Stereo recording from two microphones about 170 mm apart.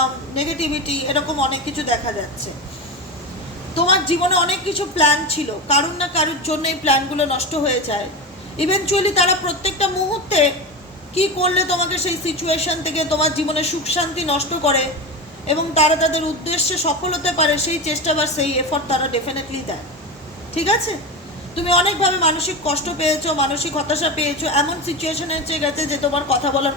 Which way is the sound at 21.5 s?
35° left (ahead or behind).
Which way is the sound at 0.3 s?
35° left (ahead or behind).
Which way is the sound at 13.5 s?
40° left (ahead or behind).